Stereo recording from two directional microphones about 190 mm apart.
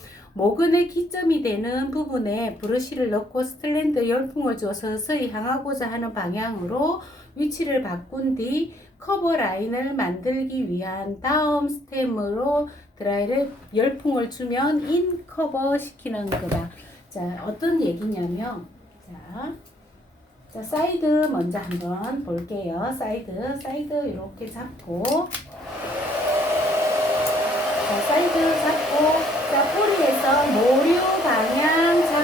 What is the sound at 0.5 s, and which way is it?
A woman's voice, 20° left (ahead or behind).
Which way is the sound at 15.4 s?
10° left (ahead or behind).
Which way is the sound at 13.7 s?
20° left (ahead or behind).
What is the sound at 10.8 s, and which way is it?
Speech, 20° left (ahead or behind).